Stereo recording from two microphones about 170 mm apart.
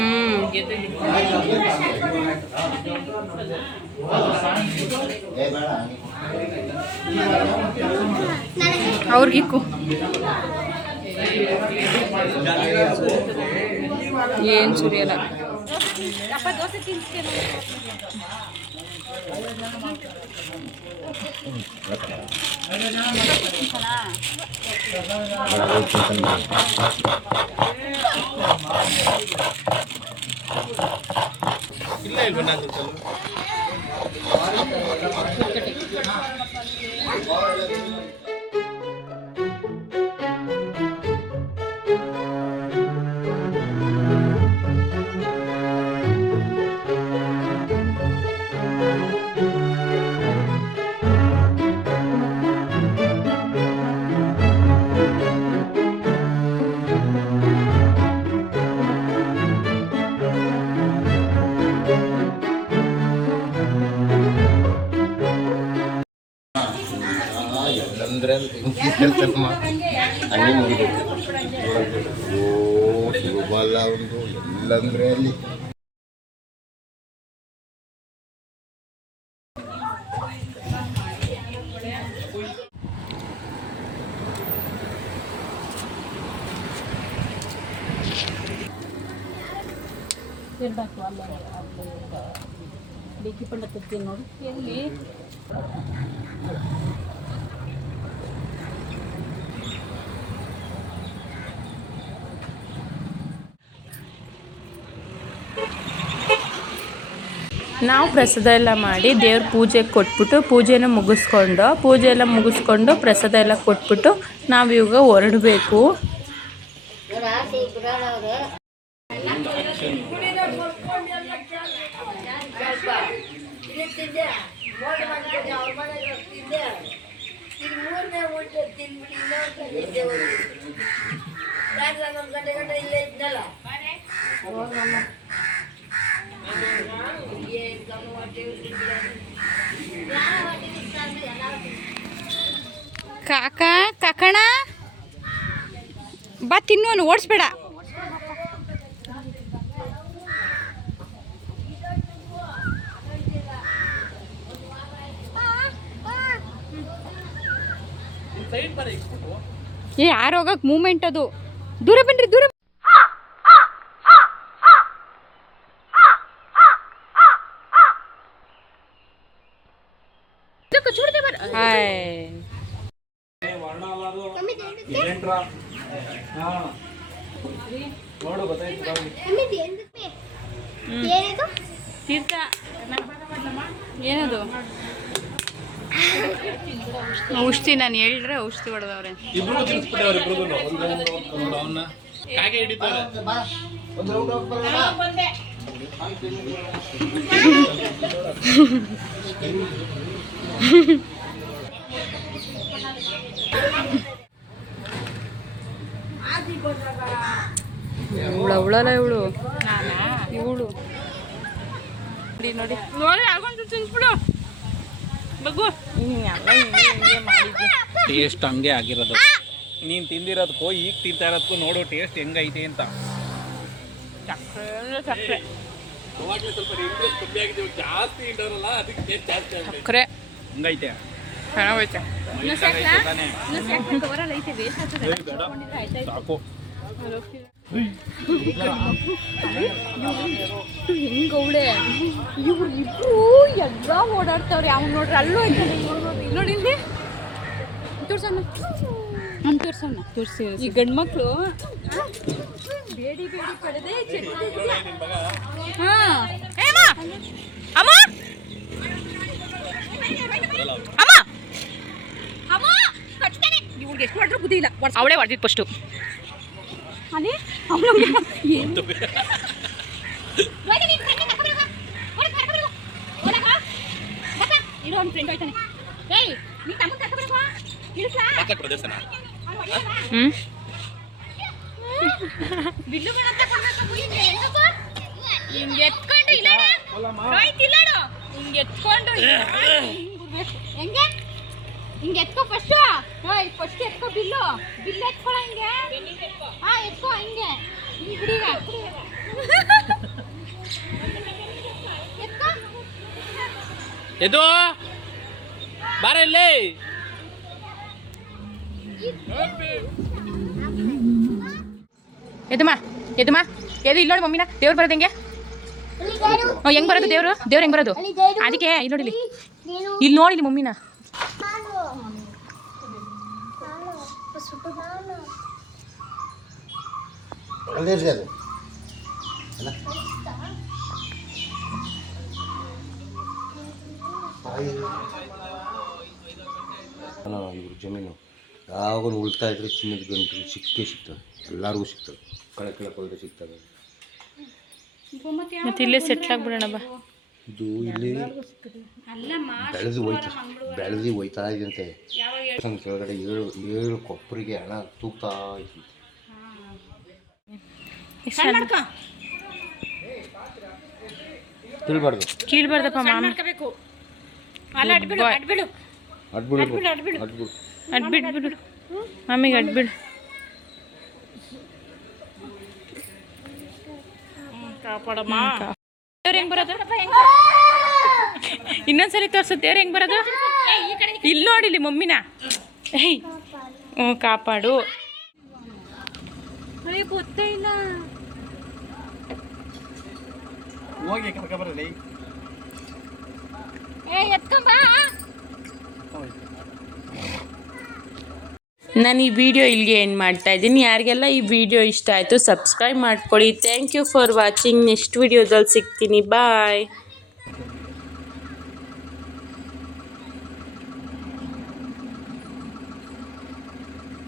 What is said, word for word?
Hmm, gitu gitu. ಅವ್ರಿಗೆ ಇಕ್ಕು ಏನು ಸುರಿಯಲ್ಲ. ಇಲ್ಲ ಇಲ್ಲ ನಾನು ಚಲೋ ಅಂದ್ರೆ ಹಂಗೆ ಮುಗಿಬೇಕು. ಓ ಸುಲಭ ಒಂದು ಎಲ್ಲಂದ್ರೆ ಅಲ್ಲಿ ಬೆಂಕಿ ಪಂಡ ತರ್ತೀನಿ ನೋಡಿ ಎಲ್ಲಿ ನಾವು ಪ್ರಸಾದ ಎಲ್ಲ ಮಾಡಿ ದೇವ್ರ ಪೂಜೆಗೆ ಕೊಟ್ಬಿಟ್ಟು ಪೂಜೆನ ಮುಗಿಸ್ಕೊಂಡು ಪೂಜೆ ಎಲ್ಲ ಮುಗಿಸ್ಕೊಂಡು ಪ್ರಸಾದ ಎಲ್ಲ ಕೊಟ್ಬಿಟ್ಟು ನಾವು ಇವಾಗ ಹೊರಡಬೇಕು. ಕಾಕ ಕಾಕಣ ಬಾ ತಿನ್ನು ಓಡಿಸ್ಬೇಡ. ಏ ಯಾರು ಹೋಗಕ್ ಮೂಮೆಂಟ್ ಅದು ದೂರ ಬನ್ರಿ ದೂರ. ತೀರ್ಥ ಏನದು ಔಷಧಿ ನಾನು ಹೇಳಿದ್ರೆ ಔಷಧಿ ಹೊಡೆದವ್ರೆ. ಇವಳು ಅವಳಲ್ಲ ಇವಳು ಇವಳು ನೋಡಿ ನೋಡಿ ನೋಡಿ ಆಗೊಂಡು ತಿನ್ಸ್ಬಿಡು ಬಗ್ಗು. ಟೇಸ್ಟ್ ಹಂಗೆ ಆಗಿರೋದು. ನೀನು ತಿಂದಿರೋದಕ್ಕೂ ಈಗ ತಿಂತಾ ಇರೋದಕ್ಕೂ ನೋಡು ಟೇಸ್ಟ್ ಹೆಂಗೈತೆ ಅಂತ. ಸಕ್ಕರೆ ಸಕ್ಕರೆ ಸಕ್ಕರೆ ಹಂಗೈತೆ ಚೆನ್ನಾಗೈತೆ. ಸಾಕು ಹೆಂಗವಳೆ ಇವ್ರು ಇಬ್ರು ಎಲ್ಲ ಓಡಾಡ್ತಾವ್ರೆ. ಅವ್ನು ನೋಡ್ರಿ ಅಲ್ಲೂ ನೋಡಿ ಇಲ್ಲಿ ತೋರ್ಸೋಣ ಅವ್ನು ತೋರ್ಸೋಣ ತೋರಿಸಿ. ಈ ಗಂಡು ಮಕ್ಕಳು ಬೇಡಿ ಬೇಡಿ ಪಡೆದೇ ಹಾಂ ಅಮ್ಮ ಅಮ್ಮ ಅಮ್ಮ ಇವ್ರಿಗೆ ಎಷ್ಟು ಮಾಡಿದ್ರು ಬುದ್ಧಿ ಇಲ್ಲ. ಅವಳೇ ಹೊಡೆದಿದ್ದು ಫಸ್ಟು. ಅದೇ ಅವಳು ಇರೋ ಒಂದು ಫ್ರೆಂಡ್ ಹೋಯ್ತಾನೆ. ಏಯ್ ನೀ ತಮ್ಮ ಕರ್ಕೊಬೇಕು ಪ್ರದೇಶನ ಹ್ಞೂ ಬಿಲ್ಲು ಬಿಡಂತ ಕೊಡ್ಬೇಕು. ಹಿಂಗೆ ಹಿಂಗೆ ಎತ್ಕೊಂಡು ಇಲ್ಲ ರೋಹಿತ್ ಇಲ್ಲ ಹಿಂಗೆ ಎತ್ಕೊಂಡು ಹೆಂಗೆ ಹಿಂಗೆ ಎತ್ಕೋ ಫಸ್ಟು. ಹೋಯ್ ಫಸ್ಟ್ ಎತ್ಕೋ ಬಿಲ್ಲು ಬಿಲ್ಲು ಎತ್ಕೊಳ ಹಿಂಗೆ ಹಾಂ ಎತ್ಕೋ ಹಿಂಗೆ ಹಿಂಗೆ ಬಿಡೀಗ ಎತ್ಕೋ ಎದು ಬಾರ ಇಲ್ಲಿ. ಎದುಮ್ಮ ಎದುಮ್ಮ ಎದು ಇಲ್ಲಿ ನೋಡಿ ಮಮ್ಮಿನ ದೇವ್ರು ಬರೋದು ಹೆಂಗೆ ಹೆಂಗೆ ಬರೋದು ದೇವ್ರು ದೇವ್ರು ಹೆಂಗೆ ಬರೋದು ಅದಕ್ಕೆ ಇಲ್ಲಿ ನೋಡಿಲಿ ಇಲ್ಲಿ ನೋಡಿಲಿ ಮಮ್ಮಿನ ಇವ್ರ ಜಮೀನು ಯಾವಾಗ ಉಳ್ತಾ ಇದ್ರೆ ಚಿನ್ನದ ಗಂಟು ಸಿಕ್ಕೇ ಸಿಗ್ತದೆ. ಎಲ್ಲರಿಗೂ ಸಿಗ್ತದೆ. ಕಳೆ ಕಳೆ ಹೋದ್ರೆ ಸಿಗ್ತದೆ. ಮತ್ತೆ ಇಲ್ಲೇ ಸೆಟ್ಲ್ ಆಗ್ಬಿಡೋಣ ಬಾ. ಇದು ಇಲ್ಲಿ ಬೆಳೆದು ಹೋಯ್ತಾ ಬೆಳೆದು ಹೋಯ್ತಾ ಇದಂತೆ. ಕೆಳಗಡೆ ಏಳು ಏಳು ಕೊಪ್ಪರಿಗೆ ಹಣ ತೂಗ್ತಾ ಇತ್ತು. ತಿಳ್ಬಾರ್ದು ಕೀಳ್ಬಾರ್ದಪ್ಪ ಮಾಮ ಅಡ್ಬಿಡು ಅಡ್ಬಿಡು ಅಡ್ಬಿಡು ಅಡ್ಬಿಡು ಅಡ್ಬಿಡು ಮಾಮಿಗೆ ಅಡ್ಬಿಡು. ಕಾಪಾಡಮ್ಮ ದೇವ್ರು ಹೆಂಗ್ ಬರೋದು ಇನ್ನೊಂದ್ಸರಿ ತೋರ್ಸು. ದೇವ್ರು ಹೆಂಗ್ ಬರೋದು ಇಲ್ಲಿ ನೋಡಿಲಿ ಮಮ್ಮಿನ. ಏಯ್ ಹ್ಞೂ ಕಾಪಾಡು. ಗೊತ್ತೇ ಇಲ್ಲ ಹೋಗಿ ಕರ್ಕೊಬರಲಿ. ಏ ಎತ್ಕೊಂಬಾ. ನಾನು ಈ ವಿಡಿಯೋ ಇಲ್ಲಿಗೆ ಎಂಡ್ ಮಾಡ್ತಾ ಇದ್ದೀನಿ. ಯಾರಿಗೆಲ್ಲ ಈ ವಿಡಿಯೋ ಇಷ್ಟ ಆಯಿತು ಸಬ್ಸ್ಕ್ರೈಬ್ ಮಾಡ್ಕೊಳ್ಳಿ. Thank you for watching. Next ವಿಡಿಯೋದಲ್ಲಿ ಸಿಗ್ತೀನಿ. ಬಾಯ್.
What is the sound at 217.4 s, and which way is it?
A child's voice, 70° right (ahead or behind).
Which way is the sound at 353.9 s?
10° left (ahead or behind).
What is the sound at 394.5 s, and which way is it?
Music, 60° right (ahead or behind).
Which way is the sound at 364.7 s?
40° right (ahead or behind).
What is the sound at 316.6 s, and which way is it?
A woman's voice, centre (ahead or behind).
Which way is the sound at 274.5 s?
40° right (ahead or behind).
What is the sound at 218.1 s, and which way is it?
Speech, 35° left (ahead or behind).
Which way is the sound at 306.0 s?
35° left (ahead or behind).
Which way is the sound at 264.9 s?
5° left (ahead or behind).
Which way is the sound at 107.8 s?
10° left (ahead or behind).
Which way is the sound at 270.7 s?
30° right (ahead or behind).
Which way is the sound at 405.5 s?
10° left (ahead or behind).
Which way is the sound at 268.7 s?
70° left (ahead or behind).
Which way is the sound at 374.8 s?
35° right (ahead or behind).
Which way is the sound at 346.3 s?
5° right (ahead or behind).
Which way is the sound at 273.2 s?
35° right (ahead or behind).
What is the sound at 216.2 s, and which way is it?
Speech, 20° right (ahead or behind).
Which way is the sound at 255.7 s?
70° left (ahead or behind).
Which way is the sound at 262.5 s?
30° right (ahead or behind).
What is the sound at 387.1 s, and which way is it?
Speech, 60° right (ahead or behind).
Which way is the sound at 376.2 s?
5° left (ahead or behind).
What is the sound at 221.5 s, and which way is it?
Speech, 75° left (ahead or behind).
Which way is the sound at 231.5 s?
Centre (ahead or behind).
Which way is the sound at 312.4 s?
5° left (ahead or behind).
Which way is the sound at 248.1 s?
25° left (ahead or behind).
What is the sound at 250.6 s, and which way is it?
Speech, 35° left (ahead or behind).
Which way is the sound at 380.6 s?
85° right.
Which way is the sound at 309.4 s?
30° right (ahead or behind).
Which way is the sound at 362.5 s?
5° right (ahead or behind).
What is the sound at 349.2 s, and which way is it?
A woman's voice, 90° left.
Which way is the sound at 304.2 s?
30° left (ahead or behind).